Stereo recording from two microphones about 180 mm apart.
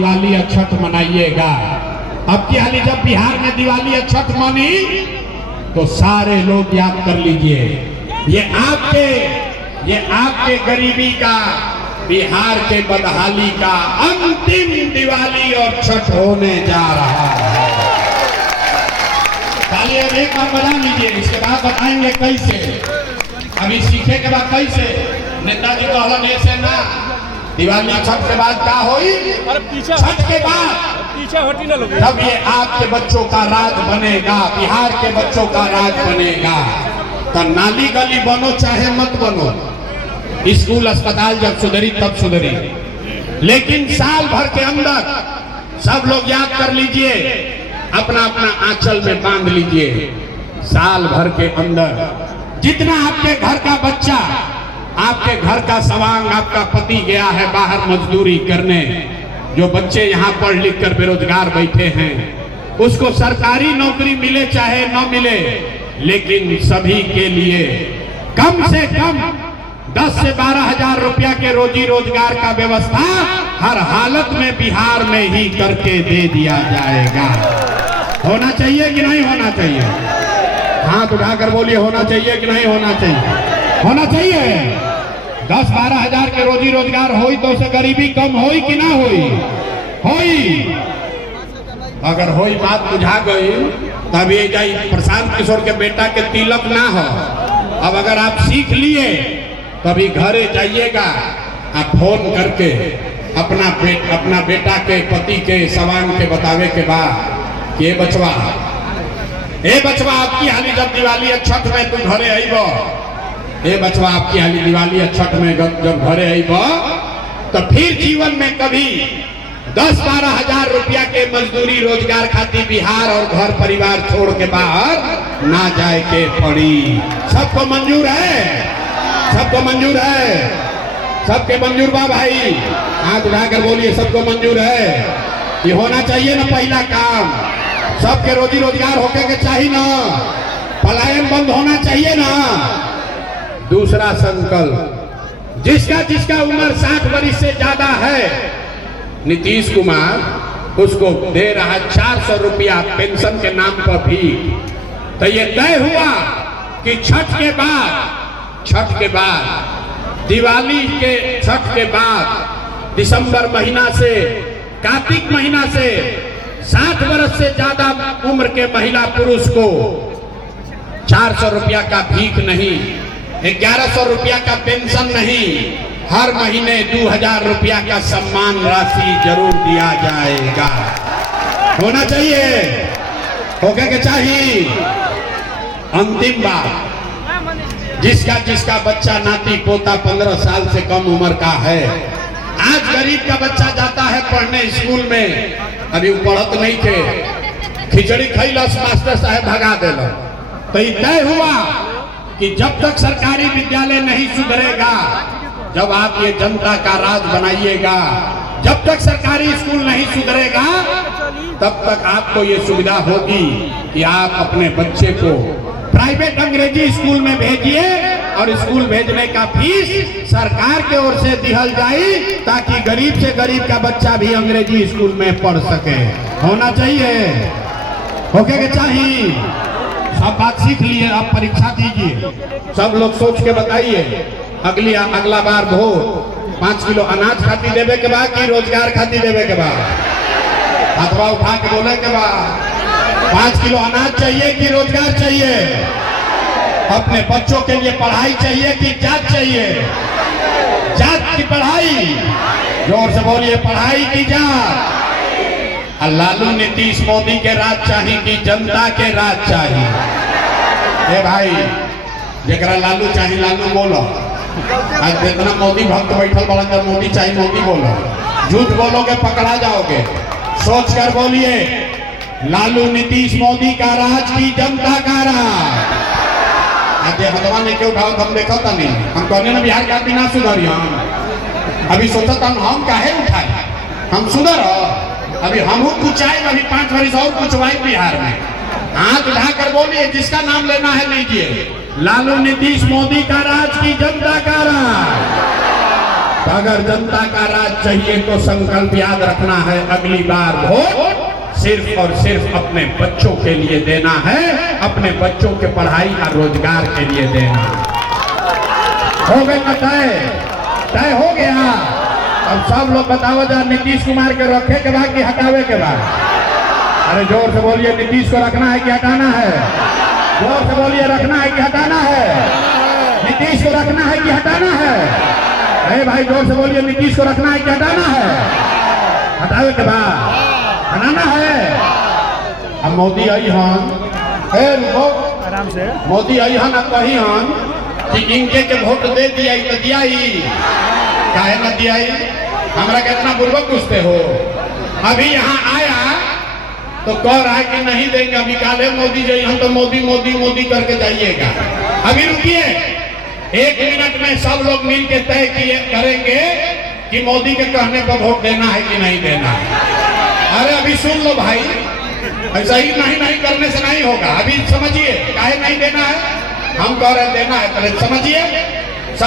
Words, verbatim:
दिवाली अक्षत मनाइएगा। अब की हाली जब बिहार में दिवाली अक्षत मनी तो सारे लोग याद कर लीजिए, ये आपके ये आपके गरीबी का, बिहार के बदहाली का अंतिम दिवाली और छठ होने जा रहा है। ताली अब एक बार बजा लीजिए, इसके बाद बताएंगे कैसे। अभी सीखे के बाद कैसे नेताजी कहलन ऐसे ना, दिवाली छठ के बाद क्या होई, छठ के बाद तब ये आपके बच्चों का राज बनेगा, बिहार के बच्चों का राज बनेगा। तो नाली गली बनो चाहे मत बनो, स्कूल अस्पताल जब सुधरी तब सुधरी, लेकिन साल भर के अंदर सब लोग याद कर लीजिए, अपना अपना आंचल में बांध लीजिए। साल भर के अंदर जितना आपके घर का बच्चा, आपके घर का सवांग, आपका पति गया है बाहर मजदूरी करने, जो बच्चे यहाँ पढ़ लिख कर बेरोजगार बैठे हैं, उसको सरकारी नौकरी मिले चाहे न मिले, लेकिन सभी के लिए कम से कम दस से बारह हजार रुपया के रोजी रोजगार का व्यवस्था हर हालत में बिहार में ही करके दे दिया जाएगा। होना चाहिए कि नहीं होना चाहिए? हाथ उठाकर बोलिए, होना चाहिए कि नहीं होना चाहिए? होना चाहिए। दस बारह हजार के रोजी रोजगार होई तो उसे गरीबी कम होई कि ना होई? होई। अगर होई बात बुझा गई तब ये जाई प्रशांत किशोर के बेटा के तिलक ना हो। अब अगर आप सीख लिए तभी घरे जाइएगा, आप फोन करके अपना बे, अपना बेटा के पति के सवांग के बतावे के बाद कि ए बचवा ए बचवा आपकी हाली जब दिवाली छठ में तू घरे आईबो, ए बचवा आपकी हाली दिवाली छठ में जब घरे आईबो तो फिर जीवन में कभी दस बारह हजार रुपया के मजदूरी रोजगार खातिर बिहार और घर परिवार छोड़ के बाहर ना जाए के पड़ी। सबको मंजूर है? सबको मंजूर है? सबके मंजूर बा भाई? हाथ उठाकर बोलिए, सबको मंजूर है? ये होना चाहिए ना पहला काम। सबके रोजी रोजगार होके के चाहिए ना, पलायन बंद होना चाहिए ना। दूसरा संकल्प, जिसका जिसका उम्र साठ वर्ष से ज्यादा है, नीतीश कुमार उसको दे रहा चार सौ रुपया पेंशन के नाम पर भी। तो ये तय हुआ कि छठ के बाद छठ के बाद दिवाली के छठ के बाद दिसंबर महीना से कार्तिक महीना से साठ वर्ष से ज्यादा उम्र के महिला पुरुष को चार सौ रुपया का भीख नहीं, ग्यारह सौ रुपया का पेंशन नहीं, हर महीने दो हजार रुपया का सम्मान राशि जरूर दिया जाएगा। होना चाहिए? होके के चाहिए। अंतिम बात, जिसका जिसका बच्चा नाती पोता पंद्रह साल से कम उम्र का है, आज गरीब का बच्चा जाता है पढ़ने स्कूल में, अभी वो पढ़त नहीं थे, खिचड़ी खैलस मास्टर साहब भगा देला, तो ये तय हुआ कि जब तक सरकारी विद्यालय नहीं सुधरेगा, जब आप ये जनता का राज बनाइएगा, जब तक सरकारी स्कूल नहीं सुधरेगा, तब तक आपको ये सुविधा होगी कि आप अपने बच्चे को प्राइवेट अंग्रेजी स्कूल में भेजिए और स्कूल भेजने का फीस सरकार के ओर से दिहल जाए, ताकि गरीब से गरीब का बच्चा भी अंग्रेजी स्कूल में पढ़ सके। होना चाहिए, होके के चाहिए। सब बात सीख लिए, अब परीक्षा दीजिए। सब लोग सोच के बताइए, अगली अगला बार वोट पांच किलो अनाज खाती देवे के बाद कि रोजगार खाती देवे के बाद? हाथवा उठा के बोले के बाद पांच किलो अनाज चाहिए कि रोजगार चाहिए? अपने बच्चों के लिए पढ़ाई चाहिए कि जात चाहिए? जात की पढ़ाई, जोर से बोलिए, पढ़ाई की जात। लालू नीतीश मोदी के राज चाहिए कि जनता के राज चाहिए? ए भाई, जरा लालू चाहिए लालू बोलो। आज जितना मोदी भक्त बैठल बड़ा, मोदी चाहिए मोदी बोलो। झूठ बोलोगे पकड़ा जाओगे। सोच कर बोलिए, लालू नीतीश मोदी का राज की जनता का राज? आज हथवा ने क्यों उठाओ, हम देखा था नहीं। हम कहने ना बिहार के आदमी ना सुधरी, हम अभी सोचा था हम काहे उठाए, हम सुधर। अभी हम कुछ आए, अभी पांच वर्ष और कुछ हुआ बिहार में। हाथ उठाकर बोलिए, जिसका नाम लेना है लीजिए। लालू नीतीश मोदी का राज की जनता का राज? अगर जनता का राज चाहिए तो संकल्प याद रखना है, अगली बार वोट सिर्फ और सिर्फ अपने बच्चों के लिए देना है, अपने बच्चों के पढ़ाई और रोजगार के लिए देना। हो गया तय, तय हो गया। अब सब लोग बताओ, जा नीतीश कुमार के रखे के बाद कि हटावे के बाद? अरे जोर से बोलिए, नीतीश को रखना है कि हटाना है? जोर से बोलिए, रखना है कि हटाना है? नीतीश को रखना है कि हटाना है? अरे भाई जोर से बोलिए, नीतीश को रखना है कि हटाना है? हटावे के बाद हटाना है। अब मोदी आई हन, आराम से मोदी आई हन, अब कही हन कि इनके के वोट दे दिया तो दिया ही, काहे न दिया ही? हमरा कितना बुर्बक पूछते हो। अभी यहाँ आया तो कह रहा है कि नहीं देंगे, अभी काले मोदी जाइए, हम तो मोदी मोदी मोदी करके जाइएगा। अभी रुकिए, एक मिनट में सब लोग मिल के तय किए करेंगे कि मोदी के कहने पर वोट देना है कि नहीं देना है। अरे अभी सुन लो भाई, ऐसा ही नहीं नहीं करने से नहीं होगा। अभी समझिए, काहे नहीं देना है? हम कह रहे देना है, पहले समझिए।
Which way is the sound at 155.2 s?
10° left (ahead or behind).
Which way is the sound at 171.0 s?
5° left (ahead or behind).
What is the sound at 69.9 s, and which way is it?
A man's voice, 5° right (ahead or behind).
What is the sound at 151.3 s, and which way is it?
A man's voice, 5° left (ahead or behind).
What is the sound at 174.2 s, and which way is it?
A man's voice, centre (ahead or behind).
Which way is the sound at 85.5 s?
50° right (ahead or behind).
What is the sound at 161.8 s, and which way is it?
A man's voice, 5° left (ahead or behind).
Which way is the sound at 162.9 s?
10° left (ahead or behind).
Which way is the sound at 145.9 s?
5° left (ahead or behind).